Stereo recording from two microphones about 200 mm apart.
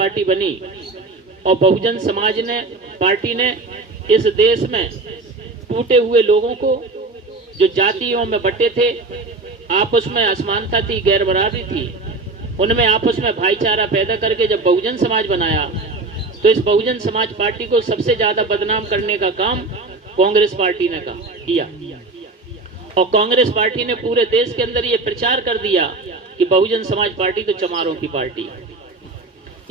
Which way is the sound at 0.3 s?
35° right (ahead or behind).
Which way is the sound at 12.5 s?
35° right (ahead or behind).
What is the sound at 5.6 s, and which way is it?
A man's voice, 35° right (ahead or behind).